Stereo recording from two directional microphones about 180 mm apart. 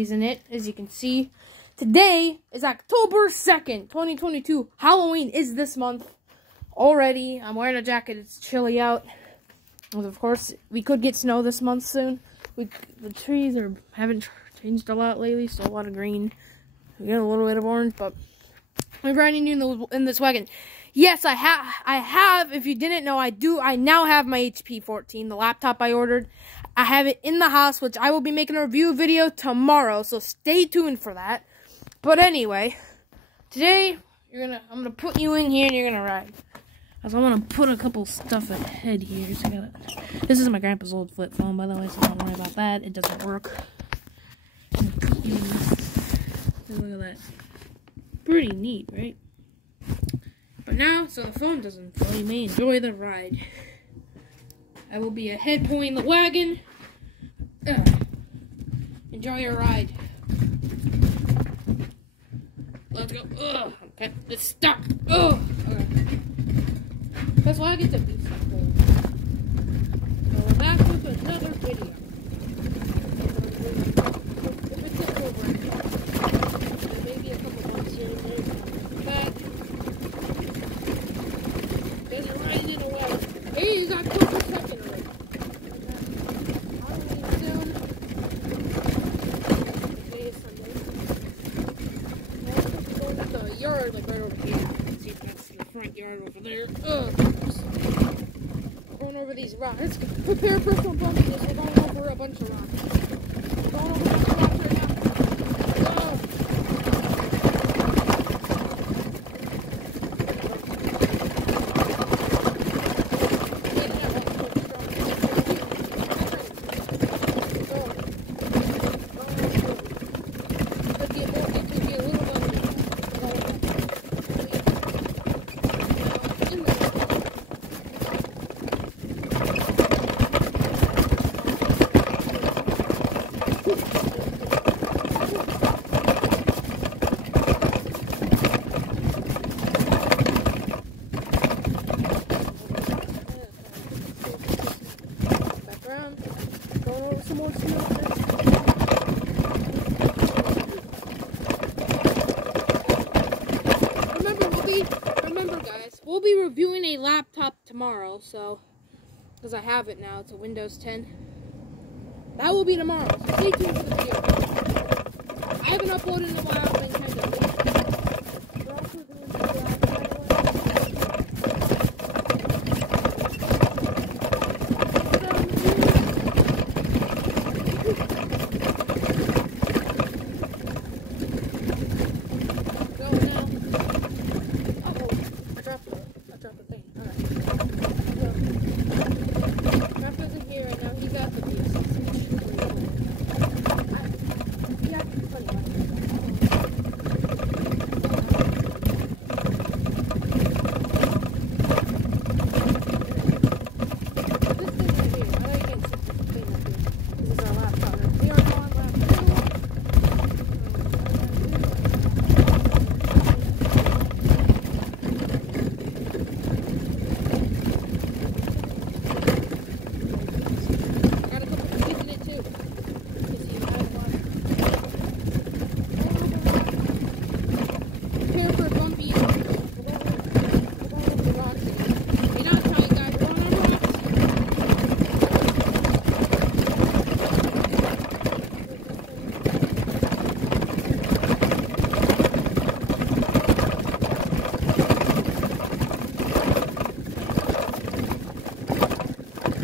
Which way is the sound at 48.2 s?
50° right (ahead or behind).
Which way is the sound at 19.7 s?
Centre (ahead or behind).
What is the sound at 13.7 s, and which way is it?
Speech, 75° right (ahead or behind).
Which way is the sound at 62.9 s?
35° right (ahead or behind).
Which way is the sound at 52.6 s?
60° right (ahead or behind).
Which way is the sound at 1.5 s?
10° right (ahead or behind).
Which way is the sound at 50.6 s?
65° right (ahead or behind).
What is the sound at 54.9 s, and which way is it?
A woman's voice, 55° right (ahead or behind).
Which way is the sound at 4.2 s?
20° right (ahead or behind).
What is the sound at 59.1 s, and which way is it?
A woman's voice, 30° right (ahead or behind).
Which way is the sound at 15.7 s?
15° right (ahead or behind).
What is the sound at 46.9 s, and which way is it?
Speech, 60° right (ahead or behind).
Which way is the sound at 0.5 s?
15° left (ahead or behind).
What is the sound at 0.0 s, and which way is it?
Speech, 10° right (ahead or behind).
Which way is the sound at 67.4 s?
30° right (ahead or behind).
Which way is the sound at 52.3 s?
40° right (ahead or behind).